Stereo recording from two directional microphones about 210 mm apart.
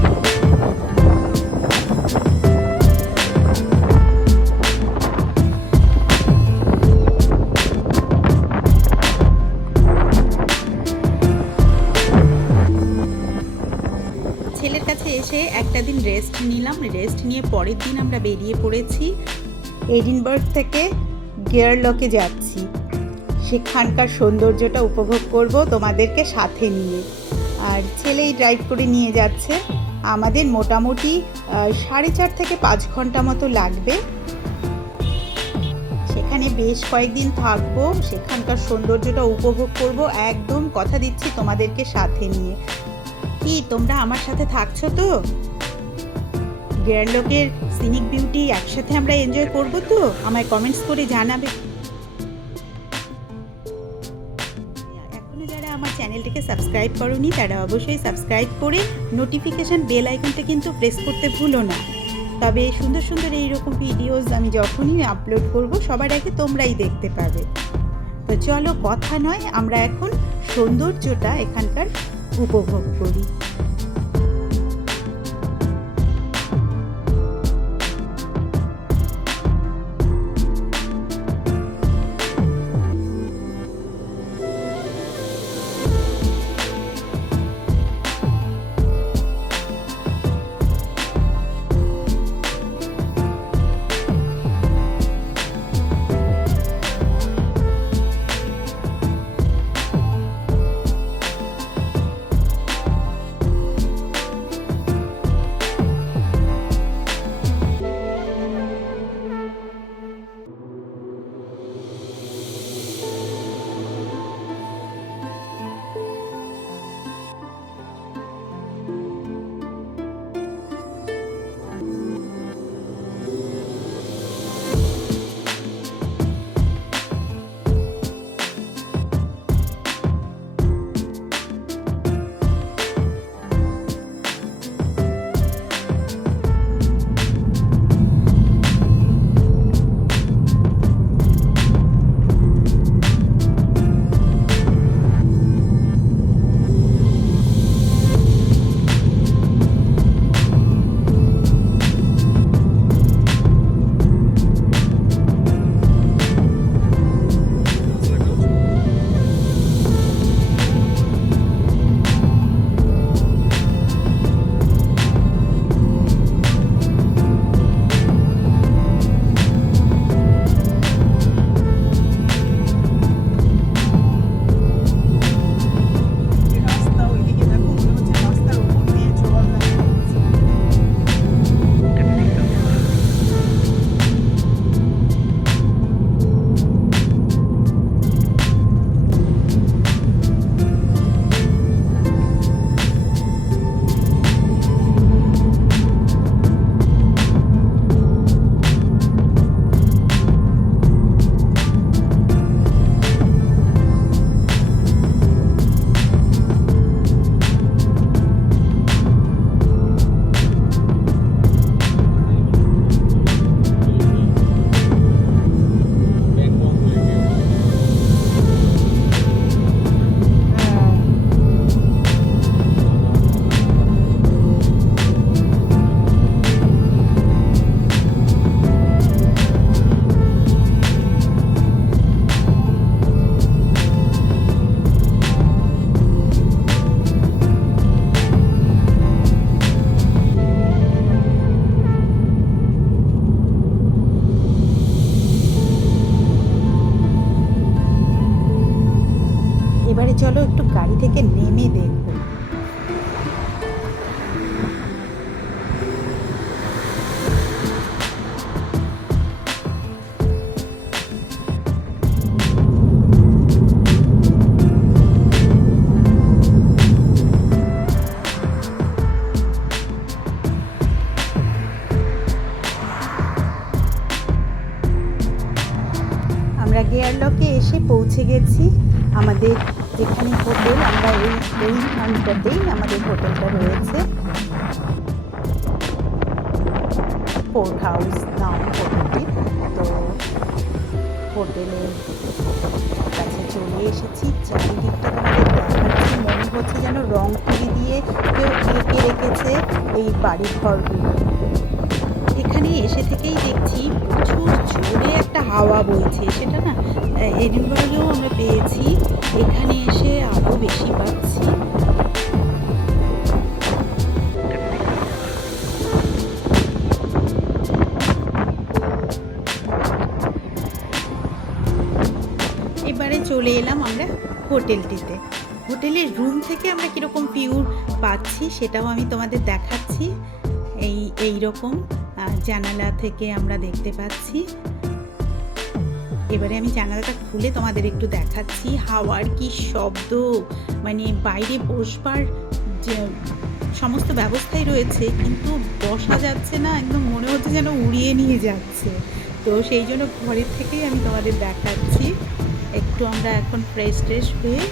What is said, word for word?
ছেলের কাছে এসে একটা দিন রেস্ট নিলাম, রেস্ট নিয়ে পরের দিন আমরা বেরিয়ে পড়েছি। এডিনবার্গ থেকে গেয়ারলকে যাচ্ছি, সেখানকার সৌন্দর্যটা উপভোগ করব তোমাদেরকে সাথে নিয়ে। আর ছেলেই ড্রাইভ করে নিয়ে যাচ্ছে। আমাদের মোটামুটি সাড়ে চার থেকে পাঁচ ঘন্টা মতো লাগবে। সেখানে বেশ কয়েকদিন থাকবো, সেখানকার সৌন্দর্যটা উপভোগ করব, একদম কথা দিচ্ছি তোমাদেরকে সাথে নিয়ে। কি তোমরা আমার সাথে থাকছো তো? গেয়ারলকের সিনিক বিউটি একসাথে আমরা এনজয় করব তো? আমায় কমেন্টস করে জানাবে। এখনো যারা আমার চ্যানেলটাকে সাবস্ক্রাইব করোনি তারা অবশ্যই সাবস্ক্রাইব করে নোটিফিকেশান বেল আইকনটা কিন্তু প্রেস করতে ভুলো না। তবে সুন্দর সুন্দর এইরকম ভিডিওস আমি যখনই আপলোড করব সবার আগে তোমরাই দেখতে পাবে। তো চলো কথা নয়, আমরা এখন সৌন্দর্যটা এখানকার উপভোগ করি। এবারে চলো একটু গাড়ি থেকে নেমে দেখব। আমরা গেয়ারলকে এসে পৌঁছে গেছি। আমাদের যেখানে হোটেল, আমরা এই এইখানটাতেই আমাদের হোটেলটা রয়েছে, পোর্ট হাউস নাম হোটেলটি। তো হোটেলের কাছে চলে এসেছি। চারিদিকটা তোমাদের দেখাচ্ছি, মনে হচ্ছে যেন রং তুলি দিয়ে কেউ এঁকে রেখেছে এই বাড়ি ঘরগুলো। এখানে এসে থেকেই দেখছি প্রচুর জোরে একটা হাওয়া বইছে, সেটা না এডিনবরাতেও আমরা পেয়েছি, এখানে এসে আরও বেশি পাচ্ছি। এবারে চলে এলাম আমরা হোটেলটিতে। হোটেলের রুম থেকে আমরা কীরকম ভিউ পাচ্ছি সেটাও আমি তোমাদের দেখাচ্ছি। এই এই রকম জানালা থেকে আমরা দেখতে পাচ্ছি। এবারে আমি জানালাটা খুলে তোমাদের একটু দেখাচ্ছি। হাওয়ার কি শব্দ, মানে বাইরে বসবার যে সমস্ত ব্যবস্থাই রয়েছে, কিন্তু বসা যাচ্ছে না, একদম মনে হচ্ছে যেন উড়িয়ে নিয়ে যাচ্ছে। তো সেই জন্য ঘরের থেকেই আমি তোমাদের দেখাচ্ছি। একটু আমরা এখন ফ্রেশ ট্রেশ হয়ে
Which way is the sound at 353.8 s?
25° right (ahead or behind).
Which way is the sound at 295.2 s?
Centre (ahead or behind).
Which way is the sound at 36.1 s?
20° right (ahead or behind).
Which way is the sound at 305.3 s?
25° right (ahead or behind).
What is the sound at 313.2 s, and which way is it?
Music, centre (ahead or behind).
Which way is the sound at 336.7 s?
30° right (ahead or behind).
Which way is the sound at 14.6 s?
25° right (ahead or behind).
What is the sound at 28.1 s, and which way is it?
Speech, 20° right (ahead or behind).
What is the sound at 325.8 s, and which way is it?
Music, 30° right (ahead or behind).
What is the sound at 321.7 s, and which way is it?
Music, centre (ahead or behind).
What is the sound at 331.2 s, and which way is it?
Speech, centre (ahead or behind).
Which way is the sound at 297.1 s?
Centre (ahead or behind).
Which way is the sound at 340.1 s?
30° right (ahead or behind).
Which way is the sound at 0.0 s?
Centre (ahead or behind).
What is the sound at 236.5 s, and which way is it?
Music, centre (ahead or behind).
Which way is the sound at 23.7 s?
20° right (ahead or behind).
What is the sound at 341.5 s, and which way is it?
Speech, 25° right (ahead or behind).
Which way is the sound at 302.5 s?
25° right (ahead or behind).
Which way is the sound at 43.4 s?
25° right (ahead or behind).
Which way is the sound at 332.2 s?
30° right (ahead or behind).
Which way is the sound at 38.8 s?
15° right (ahead or behind).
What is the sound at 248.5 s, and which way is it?
Music, 10° left (ahead or behind).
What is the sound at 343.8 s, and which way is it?
Speech, 30° right (ahead or behind).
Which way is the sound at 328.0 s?
30° right (ahead or behind).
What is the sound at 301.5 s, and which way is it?
Music, centre (ahead or behind).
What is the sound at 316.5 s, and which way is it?
Music, centre (ahead or behind).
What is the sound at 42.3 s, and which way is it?
Music, centre (ahead or behind).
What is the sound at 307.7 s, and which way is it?
Music, centre (ahead or behind).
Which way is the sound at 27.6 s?
20° right (ahead or behind).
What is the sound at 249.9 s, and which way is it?
Vehicle, 20° right (ahead or behind).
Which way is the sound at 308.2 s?
25° right (ahead or behind).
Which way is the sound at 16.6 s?
25° right (ahead or behind).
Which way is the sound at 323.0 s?
30° right (ahead or behind).